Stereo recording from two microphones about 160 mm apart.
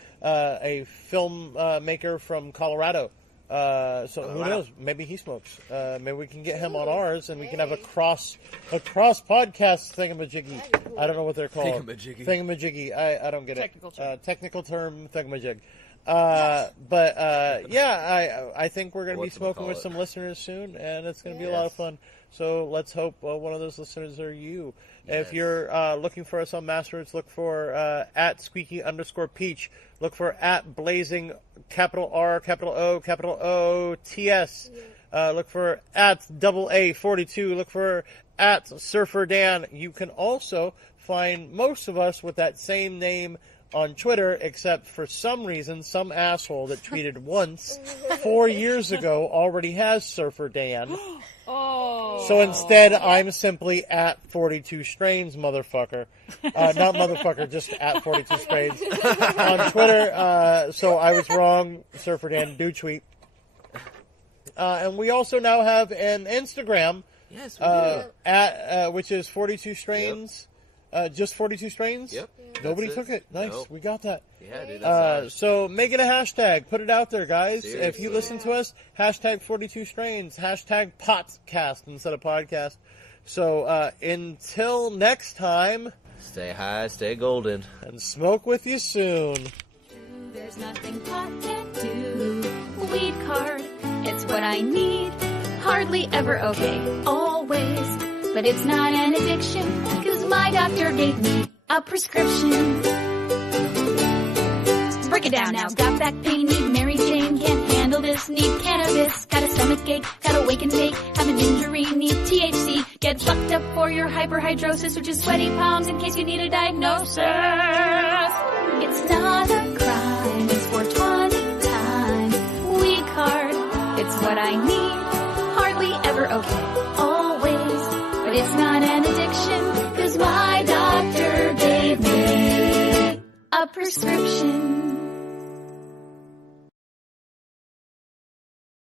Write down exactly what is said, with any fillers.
uh, a film uh, maker from Colorado. Uh, so Colorado. Who knows? Maybe he smokes. Uh, maybe we can get him on ours, and we can have a cross a cross podcast thingamajiggy. I don't know what they're called. Thingamajiggy. Thingamajiggy. I, I don't get technical it. Term. Uh, technical term thingamajig. Uh, but uh, yeah, I I think we're going to be smoking with some listeners soon, and it's going to be yes. a lot of fun. So let's hope uh, one of those listeners are you. Yes. If you're uh, looking for us on Masters, look for uh, at squeaky underscore peach. Look for at blazing capital R, capital O, capital O, T S. Uh, look for at double A forty-two. Look for at Surfer Dan. You can also find most of us with that same name on Twitter, except for some reason, some asshole that tweeted once four years ago already has Surfer Dan. Oh. So instead, I'm simply at forty-two strains, motherfucker. Uh, not motherfucker, just at forty-two strains on Twitter. Uh, so I was wrong. Surfer Dan, do tweet. Uh, and we also now have an Instagram, yes, we uh, do. at uh, which is forty-two strains. Yep. Uh, just forty-two strains? Yep. Yeah. Nobody That's took it. it. Nice. Nope. We got that. Yeah, dude. Uh, so make it a hashtag. Put it out there, guys. Seriously. If you listen to us, hashtag forty-two strains. Hashtag podcast instead of podcast. So uh, until next time. Stay high, stay golden. And smoke with you soon. There's nothing pot can do. Weed card. It's what I need. Hardly ever okay. Always. But it's not an addiction, because my doctor gave me a prescription. Break it down now. Got back pain, need Mary Jane, can't handle this, need cannabis. Got a stomach ache, got a wake and bake, have an injury, need T H C. Get fucked up for your hyperhidrosis, which is sweaty palms in case you need a diagnosis. It's not a crime, it's four twenty time. Weed card, it's what I need, hardly ever okay. Always. But it's not an addiction, cause my doctor gave me a prescription.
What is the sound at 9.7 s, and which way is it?
Speech, 30° left (ahead or behind).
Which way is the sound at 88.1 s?
35° left (ahead or behind).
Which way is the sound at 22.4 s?
35° left (ahead or behind).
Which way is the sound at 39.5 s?
5° left (ahead or behind).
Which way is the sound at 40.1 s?
30° left (ahead or behind).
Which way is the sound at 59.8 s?
30° left (ahead or behind).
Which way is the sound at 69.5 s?
35° left (ahead or behind).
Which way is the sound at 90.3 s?
Centre (ahead or behind).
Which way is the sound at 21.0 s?
10° left (ahead or behind).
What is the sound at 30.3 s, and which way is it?
A man's voice, 25° left (ahead or behind).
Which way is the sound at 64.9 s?
20° left (ahead or behind).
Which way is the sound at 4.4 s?
10° left (ahead or behind).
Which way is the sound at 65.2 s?
30° left (ahead or behind).